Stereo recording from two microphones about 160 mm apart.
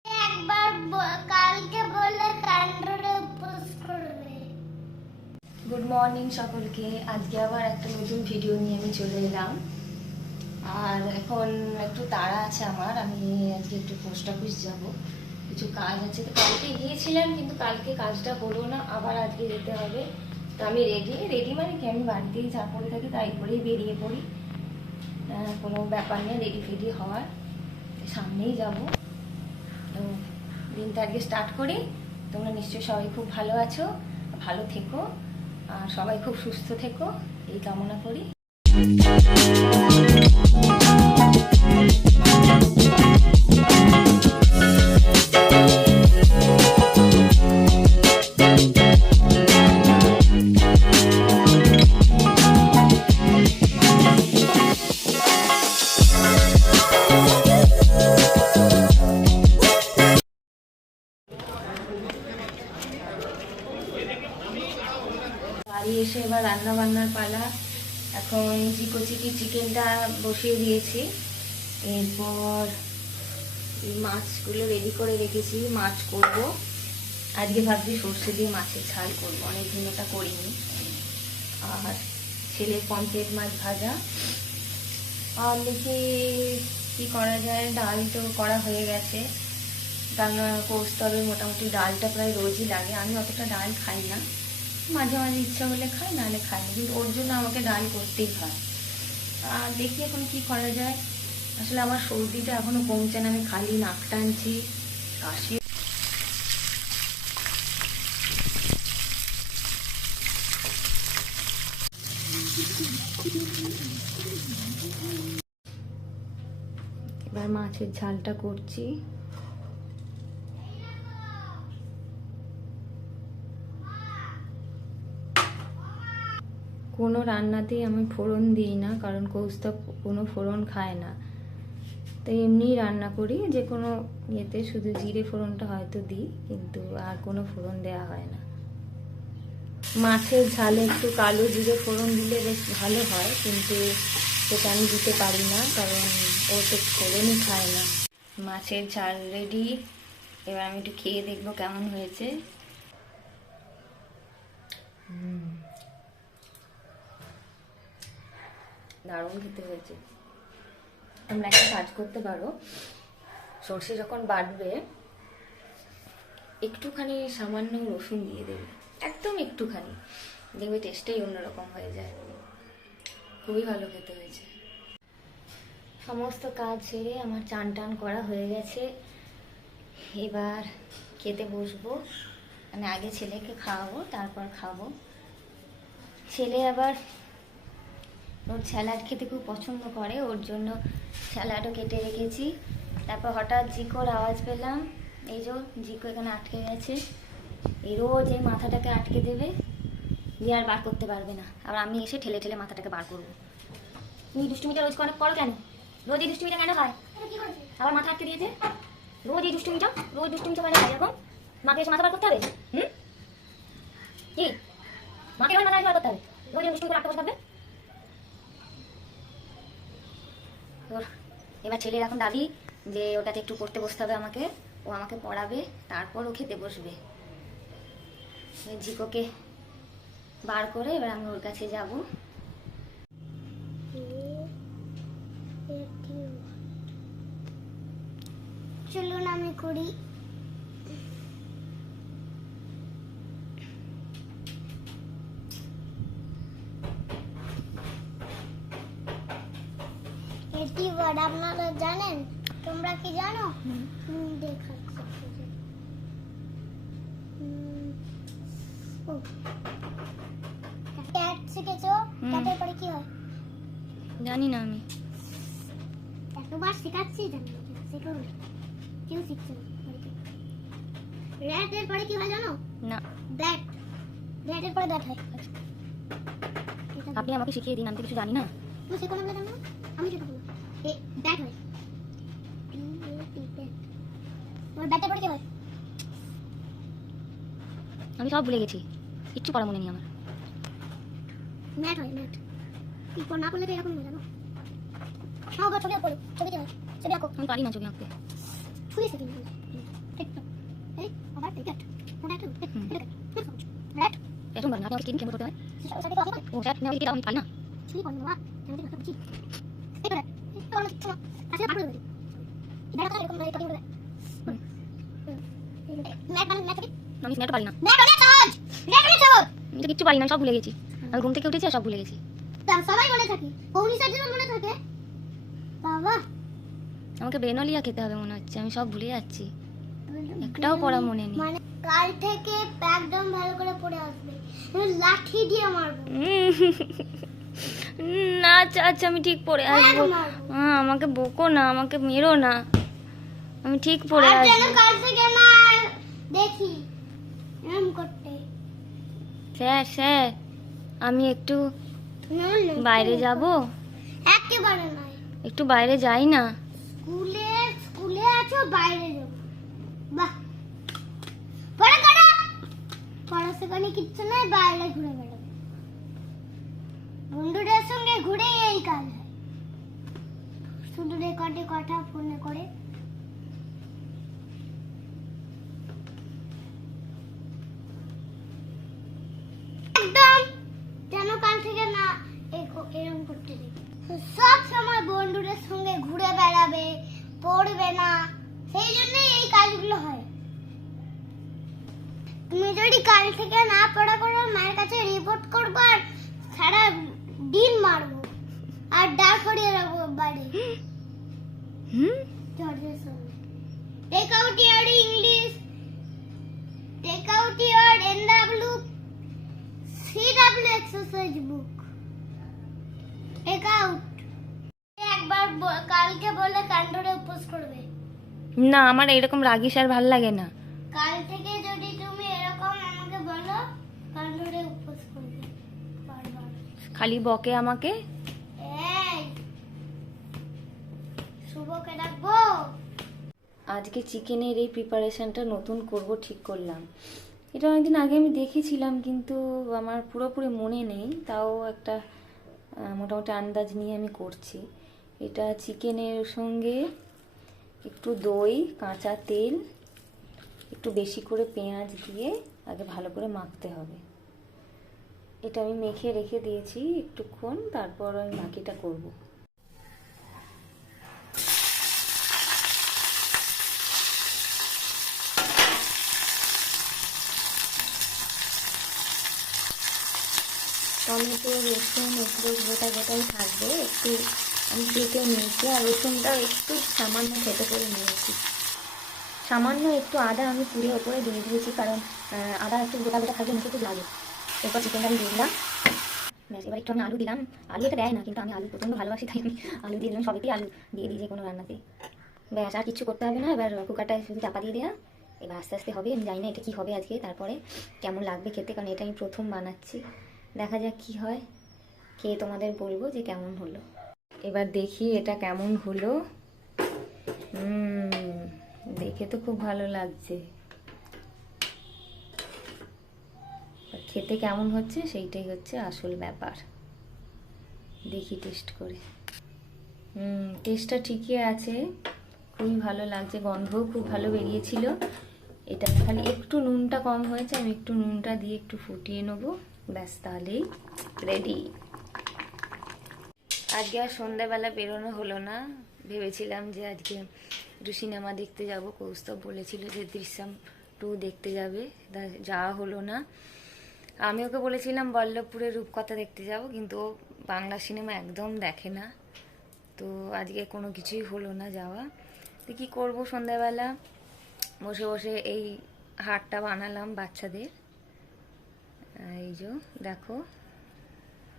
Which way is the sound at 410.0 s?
15° right (ahead or behind).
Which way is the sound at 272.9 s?
5° left (ahead or behind).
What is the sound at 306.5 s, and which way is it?
Speech, 5° left (ahead or behind).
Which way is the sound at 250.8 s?
30° right (ahead or behind).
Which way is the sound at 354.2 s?
65° right (ahead or behind).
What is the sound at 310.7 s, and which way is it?
Speech, 15° right (ahead or behind).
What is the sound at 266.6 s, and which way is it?
A woman's voice, 15° right (ahead or behind).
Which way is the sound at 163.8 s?
Centre (ahead or behind).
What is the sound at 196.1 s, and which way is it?
A woman's voice, 15° left (ahead or behind).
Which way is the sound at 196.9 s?
35° left (ahead or behind).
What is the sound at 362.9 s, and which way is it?
A child's voice, 10° right (ahead or behind).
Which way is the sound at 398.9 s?
25° right (ahead or behind).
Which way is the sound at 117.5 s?
10° right (ahead or behind).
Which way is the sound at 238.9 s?
10° right (ahead or behind).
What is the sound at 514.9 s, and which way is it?
Speech, centre (ahead or behind).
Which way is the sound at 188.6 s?
Centre (ahead or behind).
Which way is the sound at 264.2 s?
5° left (ahead or behind).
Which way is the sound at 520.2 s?
Centre (ahead or behind).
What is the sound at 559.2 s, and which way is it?
Speech, 15° right (ahead or behind).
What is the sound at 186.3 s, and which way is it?
A woman's voice, 5° right (ahead or behind).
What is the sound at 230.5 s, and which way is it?
A woman's voice, 5° left (ahead or behind).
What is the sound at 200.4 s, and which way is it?
A woman's voice, 35° left (ahead or behind).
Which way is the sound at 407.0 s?
15° right (ahead or behind).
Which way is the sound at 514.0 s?
10° right (ahead or behind).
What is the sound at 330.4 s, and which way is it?
Speech, 5° left (ahead or behind).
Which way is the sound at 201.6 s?
Centre (ahead or behind).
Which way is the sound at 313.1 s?
30° right (ahead or behind).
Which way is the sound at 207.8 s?
45° left (ahead or behind).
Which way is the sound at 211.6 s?
40° left (ahead or behind).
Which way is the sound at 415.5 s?
Centre (ahead or behind).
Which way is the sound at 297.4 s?
5° left (ahead or behind).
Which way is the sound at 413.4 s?
10° right (ahead or behind).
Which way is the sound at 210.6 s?
40° left (ahead or behind).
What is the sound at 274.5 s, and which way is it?
A woman's voice, 10° right (ahead or behind).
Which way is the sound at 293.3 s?
10° right (ahead or behind).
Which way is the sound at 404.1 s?
15° right (ahead or behind).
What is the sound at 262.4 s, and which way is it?
A child's voice, 20° right (ahead or behind).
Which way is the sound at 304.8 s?
Centre (ahead or behind).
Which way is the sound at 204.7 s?
45° left (ahead or behind).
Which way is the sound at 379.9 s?
15° right (ahead or behind).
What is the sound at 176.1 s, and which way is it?
A woman's voice, 5° right (ahead or behind).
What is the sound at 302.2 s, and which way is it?
Speech, 15° right (ahead or behind).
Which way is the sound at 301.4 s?
15° right (ahead or behind).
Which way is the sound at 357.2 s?
15° right (ahead or behind).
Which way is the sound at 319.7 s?
5° right (ahead or behind).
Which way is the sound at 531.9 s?
15° right (ahead or behind).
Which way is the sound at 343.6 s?
5° left (ahead or behind).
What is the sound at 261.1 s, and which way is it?
Child singing, 20° right (ahead or behind).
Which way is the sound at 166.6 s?
5° left (ahead or behind).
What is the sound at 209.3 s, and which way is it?
A woman's voice, 40° left (ahead or behind).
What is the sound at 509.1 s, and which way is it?
Speech, centre (ahead or behind).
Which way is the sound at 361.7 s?
15° right (ahead or behind).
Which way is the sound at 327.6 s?
5° left (ahead or behind).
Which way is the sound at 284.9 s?
25° right (ahead or behind).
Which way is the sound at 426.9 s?
5° left (ahead or behind).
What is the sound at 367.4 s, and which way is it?
A child's voice, 10° right (ahead or behind).